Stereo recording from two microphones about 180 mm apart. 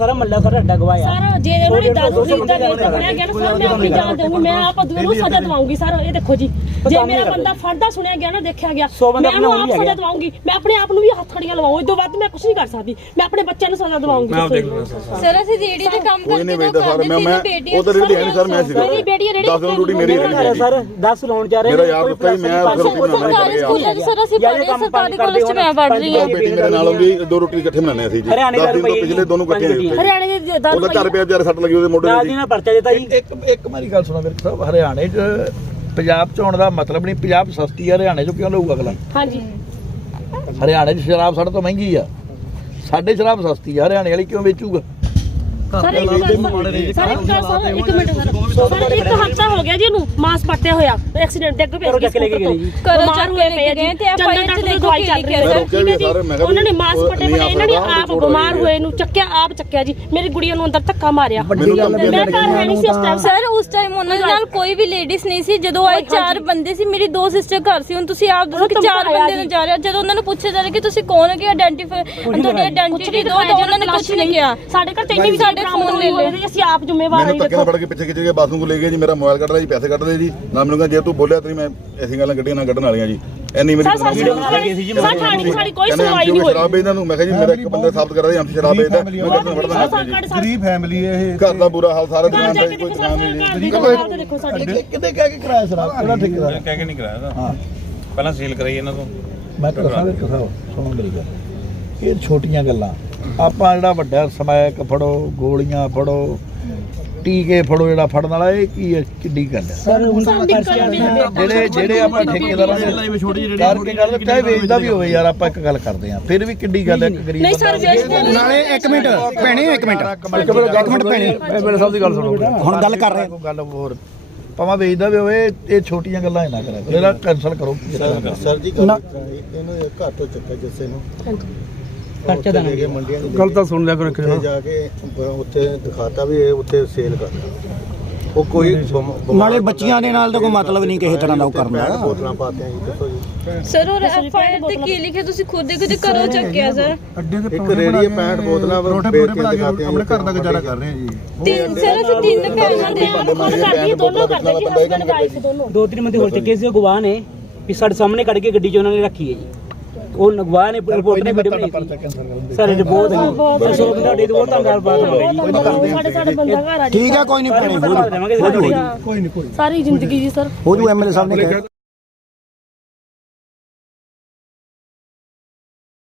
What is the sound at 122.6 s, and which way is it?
A man's voice, 40° right (ahead or behind).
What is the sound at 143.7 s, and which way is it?
Speech, 50° left (ahead or behind).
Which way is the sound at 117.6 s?
60° left (ahead or behind).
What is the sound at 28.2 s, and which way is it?
Speech, centre (ahead or behind).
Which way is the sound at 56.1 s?
30° right (ahead or behind).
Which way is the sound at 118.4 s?
75° right (ahead or behind).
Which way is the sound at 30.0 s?
15° left (ahead or behind).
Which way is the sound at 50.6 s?
10° right (ahead or behind).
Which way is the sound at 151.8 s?
45° left (ahead or behind).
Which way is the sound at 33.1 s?
30° right (ahead or behind).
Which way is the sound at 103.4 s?
15° right (ahead or behind).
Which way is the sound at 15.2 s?
40° left (ahead or behind).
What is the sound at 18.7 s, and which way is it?
Speech, 30° left (ahead or behind).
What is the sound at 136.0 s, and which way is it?
Speech, 20° left (ahead or behind).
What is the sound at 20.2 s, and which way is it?
Speech, 25° left (ahead or behind).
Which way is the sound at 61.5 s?
25° right (ahead or behind).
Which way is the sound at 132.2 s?
65° left (ahead or behind).